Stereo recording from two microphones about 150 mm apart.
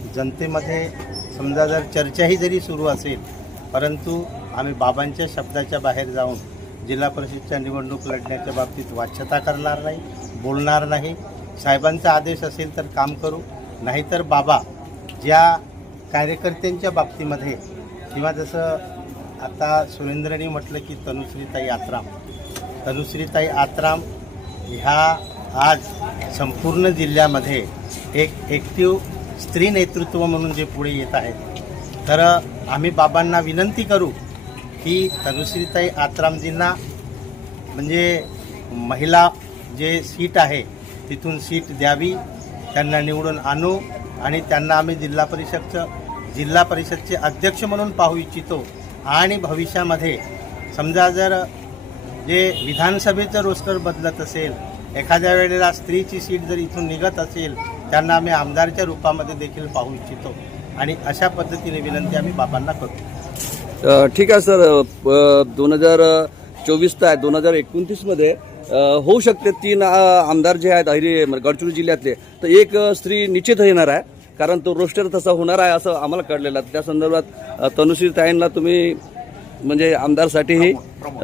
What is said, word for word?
जनतेमध्ये समजा जर चर्चाही जरी सुरू असेल, परंतु आम्ही बाबांच्या शब्दाच्या बाहेर जाऊन जिल्हा परिषदच्या निवडणूक लढण्याच्या बाबतीत वाच्यता करणार नाही, बोलणार नाही. साहेबांचा आदेश असेल तर काम करू, नाहीतर बाबा ज्या कार्यकर्त्यांच्या बाबतीमध्ये किंवा जसं आता सुरेंद्रनी म्हटलं की तनुश्रीताई आत्राम तनुश्रीताई आत्राम ह्या आज संपूर्ण जिल्ह्यामध्ये एक ॲक्टिव्ह स्त्री नेतृत्व म्हणून जे पुढे येत आहेत. तर आम्ही बाबांना विनंती करू की तनुश्रीताई आत्रामजींना म्हणजे महिला जे सीट आहे तिथून सीट द्यावी, त्यांना निवडून आणू आणि त्यांना आम्ही जिल्हा परिषदचं जिल्हा परिषदचे अध्यक्ष म्हणून पाहू इच्छितो. आणि भविष्यामध्ये समजा जर जे विधानसभेचं रोस्टर बदलत असेल, एखाद्या वेळेला स्त्रीची सीट जर इथून निघत असेल, त्यांना आम्ही आमदारच्या रूपामध्ये देखील पाहू इच्छितो आणि अशा पद्धतीने विनंती आम्ही बाबांना करू. ठीक आहे सर, दोन हजार चोवीस तर आहे, दोन हजार एकोणतीसमध्ये होऊ शकते तीन आमदार जे आहेत अहिरी गडचिरोली जिल्ह्यातले, तर एक स्त्री निश्चित येणार आहे, कारण तो रोस्टर तसा होणार आहे असं आम्हाला कळलेलं. त्या संदर्भात तनुश्रीताईंना तुम्ही म्हणजे आमदारसाठीही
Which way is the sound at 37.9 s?
25° left (ahead or behind).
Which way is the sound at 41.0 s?
30° left (ahead or behind).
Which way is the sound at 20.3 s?
30° left (ahead or behind).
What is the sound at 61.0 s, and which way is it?
Speech, 25° left (ahead or behind).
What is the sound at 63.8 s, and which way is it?
Speech, 20° right (ahead or behind).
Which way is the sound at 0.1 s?
25° left (ahead or behind).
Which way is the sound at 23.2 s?
30° left (ahead or behind).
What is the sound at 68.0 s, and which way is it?
Speech, 45° right (ahead or behind).